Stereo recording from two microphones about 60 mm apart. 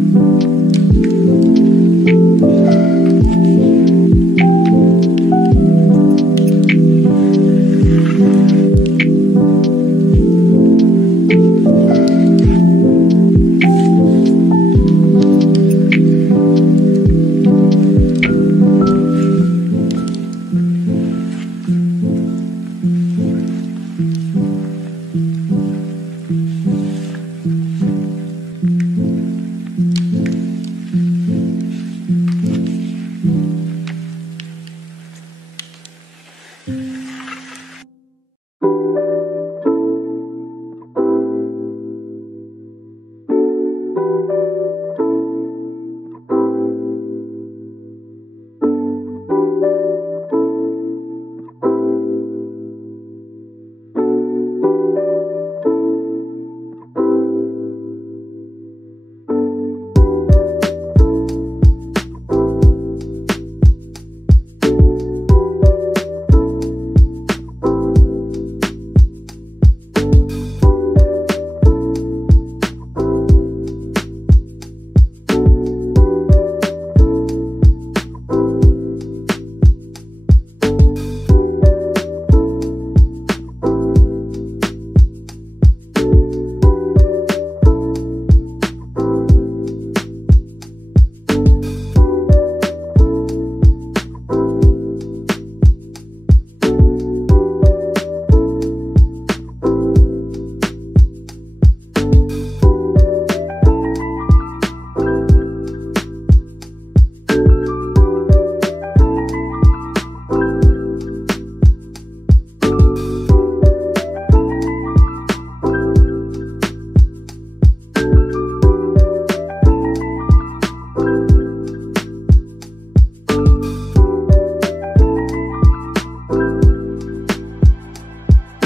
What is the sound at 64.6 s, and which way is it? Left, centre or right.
Music, centre.